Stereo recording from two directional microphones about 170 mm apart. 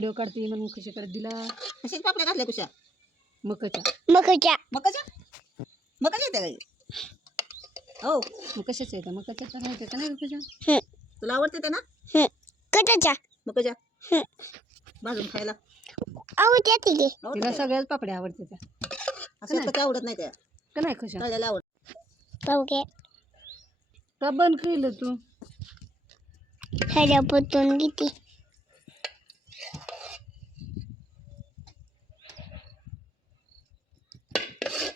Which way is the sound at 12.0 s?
10° left (ahead or behind).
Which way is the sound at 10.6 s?
10° left (ahead or behind).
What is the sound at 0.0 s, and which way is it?
Speech, 35° right (ahead or behind).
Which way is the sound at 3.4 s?
25° right (ahead or behind).